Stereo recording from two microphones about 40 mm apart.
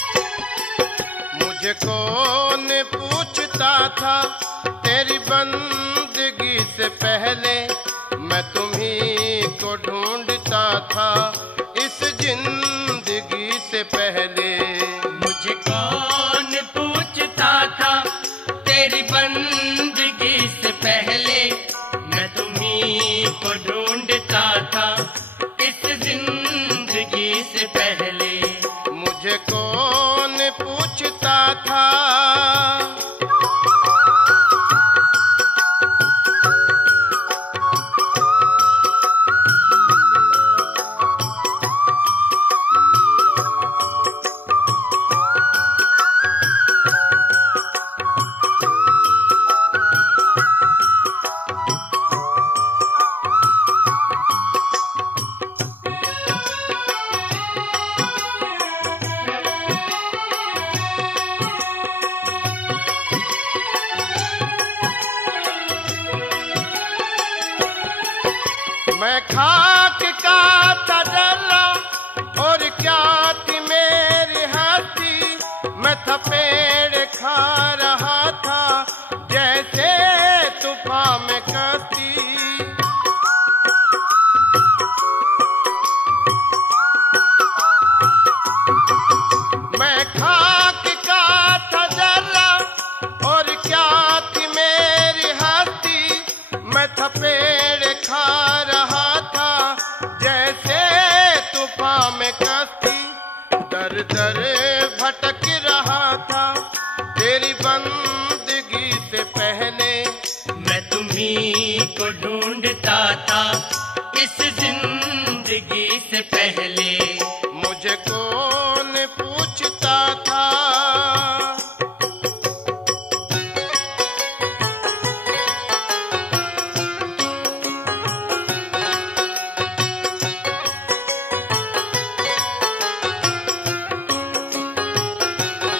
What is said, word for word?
मुझे कौन पूछता था तेरी बंदगी से पहले, मैं तुम्ही को ढूंढता था इस जिंदगी से पहले। मुझे कौन पूछता था तेरी बंदगी से पहले, मैं तुम्ही को ढूंढता था इस जिंदगी से पहले। मुझे कौन पूछता था। मैं खाक का था डरा और क्या थी मेरी हस्ती, मैं था पेड़ खा रहा था जैसे तूफान में कश्ती। मैं खाक का था डरा और क्या थी मेरी हस्ती, मैं था पेड़ खा रहा था जैसे तूफान में कश्ती। दर दर भटक रहा था तेरी बंदगी से पहले, मैं तुम्ही को ढूंढता था इस जिंदगी से पहले। मुझे कौन पूछता था।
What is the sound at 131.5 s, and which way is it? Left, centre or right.
Music, right.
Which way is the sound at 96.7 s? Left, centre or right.
Right.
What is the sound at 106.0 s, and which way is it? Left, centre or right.
Music, right.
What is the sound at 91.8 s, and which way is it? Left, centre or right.
Music, right.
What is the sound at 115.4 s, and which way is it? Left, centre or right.
Music, right.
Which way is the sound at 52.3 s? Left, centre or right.
Right.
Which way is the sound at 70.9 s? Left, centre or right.
Right.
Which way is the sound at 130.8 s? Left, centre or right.
Right.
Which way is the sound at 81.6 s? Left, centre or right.
Right.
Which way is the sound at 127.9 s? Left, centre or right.
Right.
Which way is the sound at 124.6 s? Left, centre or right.
Right.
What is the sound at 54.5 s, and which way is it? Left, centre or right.
Music, right.